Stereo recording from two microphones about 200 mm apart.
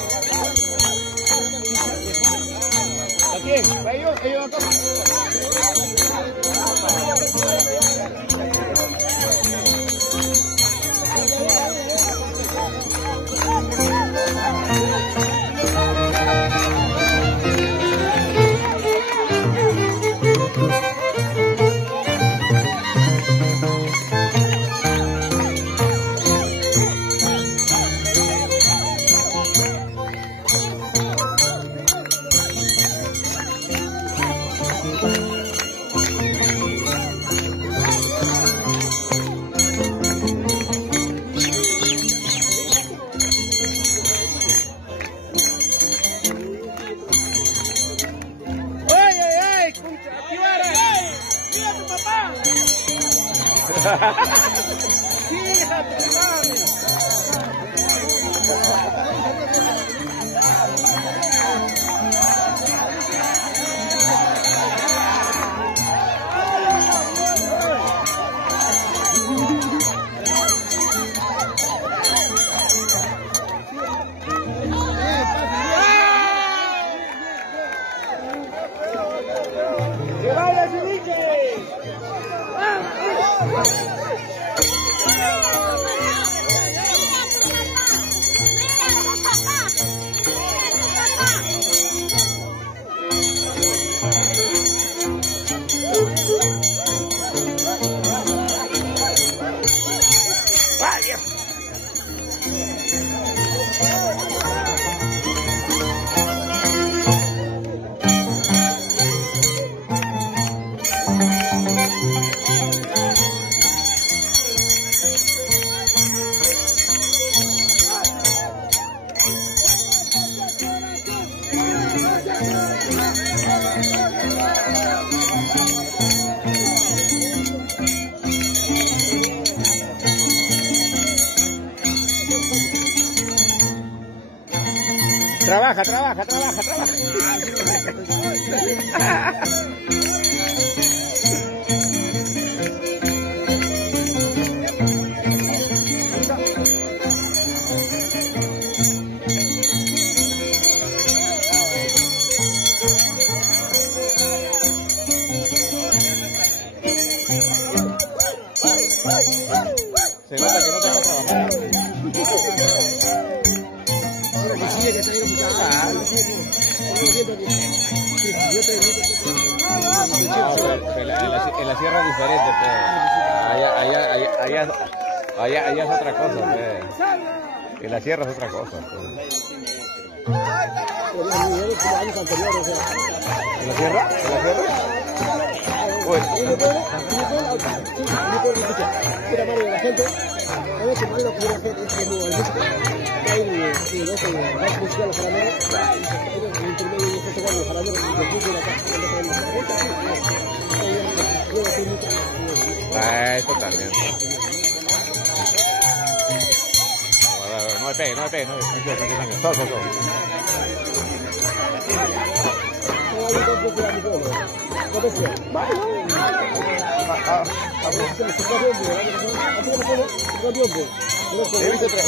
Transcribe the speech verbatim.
Aquí, ellos, ellos acá. Trabaja, trabaja, trabaja, trabaja. Se nota que no te va a trabajar. En la sierra es diferente, pues. Allá, allá, allá, allá, allá, allá es otra cosa, pues. En la sierra es otra cosa, pues. ¿En la sierra? ¿En la sierra? Pues. La gente, a ver, que lo que quiere hacer es como el músico. Hay un músico a los jarameros, el intermedio de este los jarameros, que escuchen acá, ah, esto también. No me pegue, no me pegue, no me pegue, no me pegue, todo, todo, todo. He visto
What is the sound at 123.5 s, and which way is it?
Music, 55° left (ahead or behind).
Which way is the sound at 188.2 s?
10° right (ahead or behind).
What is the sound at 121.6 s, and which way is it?
Jingle bell, 50° left (ahead or behind).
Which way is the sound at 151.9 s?
Centre (ahead or behind).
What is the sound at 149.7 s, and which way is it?
Music, centre (ahead or behind).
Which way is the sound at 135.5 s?
20° left (ahead or behind).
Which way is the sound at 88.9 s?
5° left (ahead or behind).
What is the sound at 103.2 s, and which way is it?
Music, 55° left (ahead or behind).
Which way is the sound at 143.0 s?
55° left (ahead or behind).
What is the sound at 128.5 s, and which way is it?
Music, centre (ahead or behind).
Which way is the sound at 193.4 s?
60° left (ahead or behind).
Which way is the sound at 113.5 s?
Centre (ahead or behind).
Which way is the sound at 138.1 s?
65° left (ahead or behind).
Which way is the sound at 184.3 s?
15° left (ahead or behind).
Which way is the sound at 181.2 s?
20° right (ahead or behind).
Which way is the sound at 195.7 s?
55° left (ahead or behind).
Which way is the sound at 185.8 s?
10° left (ahead or behind).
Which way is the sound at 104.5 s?
Centre (ahead or behind).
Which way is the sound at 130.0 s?
55° left (ahead or behind).